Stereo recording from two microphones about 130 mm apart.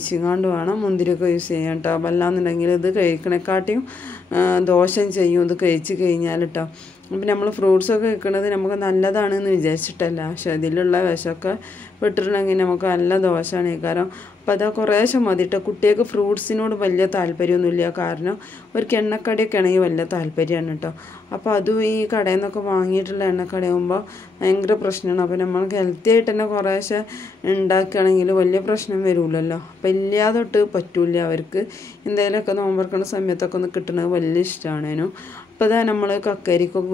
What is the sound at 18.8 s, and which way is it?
Speech, 15° left (ahead or behind).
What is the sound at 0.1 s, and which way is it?
Speech, 15° left (ahead or behind).